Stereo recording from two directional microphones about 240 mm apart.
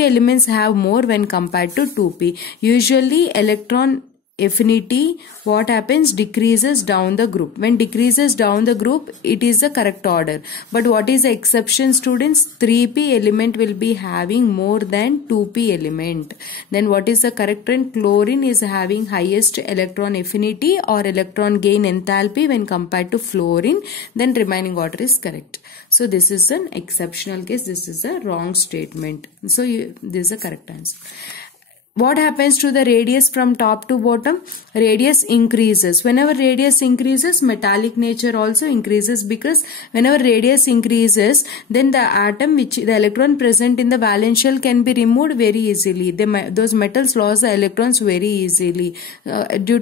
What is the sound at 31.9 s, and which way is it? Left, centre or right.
A woman's voice, left.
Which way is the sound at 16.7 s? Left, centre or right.
Left.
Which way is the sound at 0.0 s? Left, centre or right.
Left.